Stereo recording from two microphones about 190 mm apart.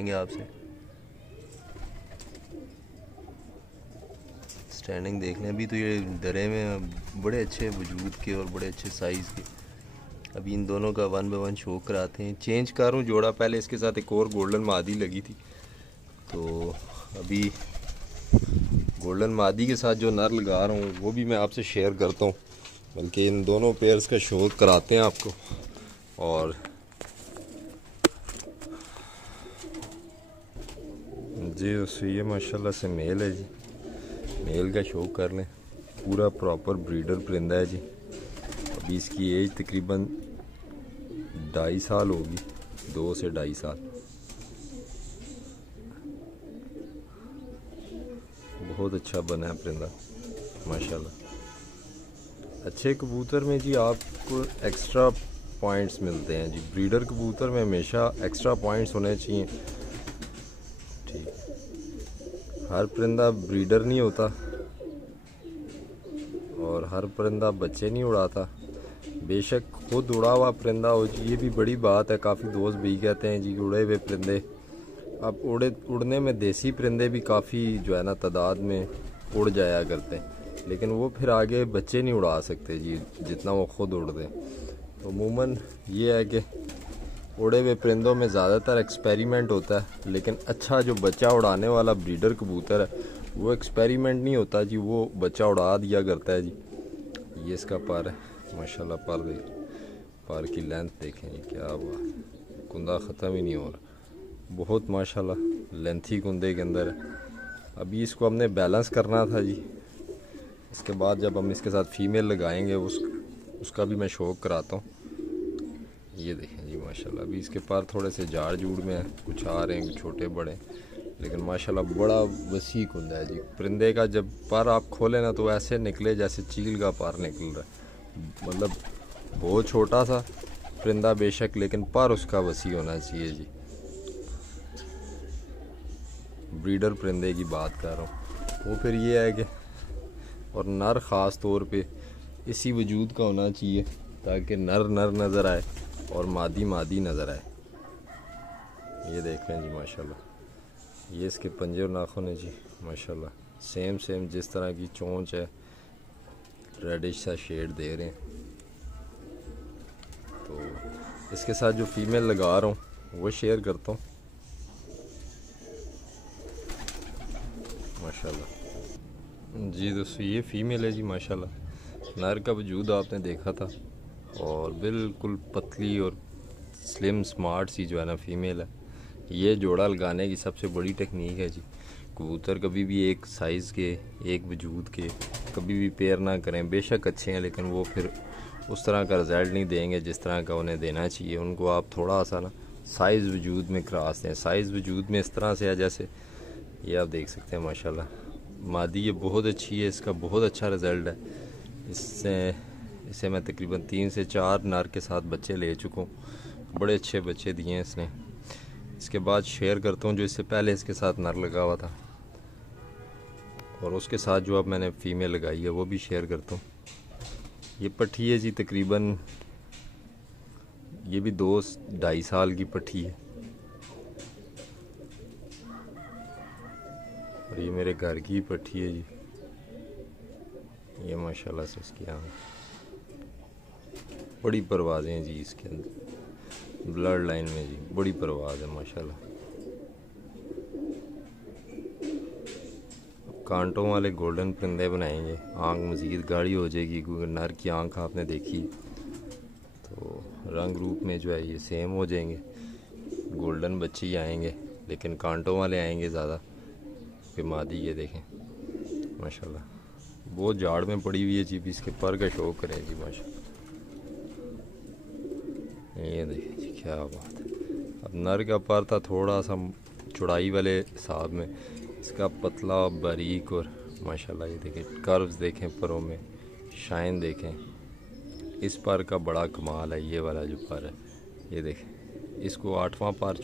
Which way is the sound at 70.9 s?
10° left (ahead or behind).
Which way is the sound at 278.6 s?
5° right (ahead or behind).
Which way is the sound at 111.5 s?
10° left (ahead or behind).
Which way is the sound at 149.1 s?
10° left (ahead or behind).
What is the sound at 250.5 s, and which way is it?
Speech, 20° left (ahead or behind).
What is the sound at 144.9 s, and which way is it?
Speech, 15° left (ahead or behind).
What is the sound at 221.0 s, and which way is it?
Speech, 10° left (ahead or behind).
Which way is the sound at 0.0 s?
10° right (ahead or behind).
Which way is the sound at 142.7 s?
40° left (ahead or behind).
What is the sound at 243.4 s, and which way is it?
Speech, 10° left (ahead or behind).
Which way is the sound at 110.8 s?
20° left (ahead or behind).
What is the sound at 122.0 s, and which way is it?
Speech, 25° left (ahead or behind).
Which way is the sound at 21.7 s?
15° right (ahead or behind).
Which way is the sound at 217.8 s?
10° left (ahead or behind).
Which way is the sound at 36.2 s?
10° left (ahead or behind).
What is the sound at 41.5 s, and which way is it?
Speech, 10° left (ahead or behind).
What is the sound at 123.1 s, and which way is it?
Speech, 10° left (ahead or behind).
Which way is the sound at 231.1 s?
5° left (ahead or behind).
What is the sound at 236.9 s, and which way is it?
Speech, 10° left (ahead or behind).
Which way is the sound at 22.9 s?
40° right (ahead or behind).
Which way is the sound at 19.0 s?
Centre (ahead or behind).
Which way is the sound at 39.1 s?
10° left (ahead or behind).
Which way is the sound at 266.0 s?
Centre (ahead or behind).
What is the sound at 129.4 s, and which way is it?
Speech, 5° left (ahead or behind).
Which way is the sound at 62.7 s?
10° left (ahead or behind).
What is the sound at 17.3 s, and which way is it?
Speech, centre (ahead or behind).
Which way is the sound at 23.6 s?
35° right (ahead or behind).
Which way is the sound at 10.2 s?
Centre (ahead or behind).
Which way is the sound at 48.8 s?
10° left (ahead or behind).